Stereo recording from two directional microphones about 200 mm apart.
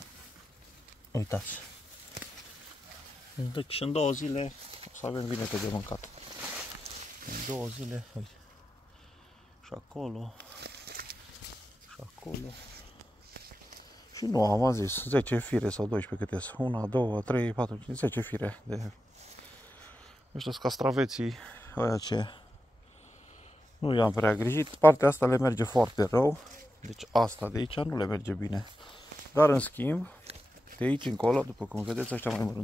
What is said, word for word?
Uitați. Deci în două zile o să avem vinete de mâncat. În două zile, uite. Și acolo. Și acolo. Și nu, am zis, zece fire sau doisprezece câte sunt. una, doi, trei, patru, cinci, zece fire de... Ăștia sunt castraveții ăia ce nu i-am prea grijit. Partea asta le merge foarte rău. Deci asta de aici nu le merge bine. Dar în schimb, de aici încolo, după cum vedeți, ăștia mai mărunți.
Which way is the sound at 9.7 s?
Centre (ahead or behind).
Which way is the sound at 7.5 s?
5° right (ahead or behind).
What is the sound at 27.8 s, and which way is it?
Speech, 15° left (ahead or behind).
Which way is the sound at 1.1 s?
10° left (ahead or behind).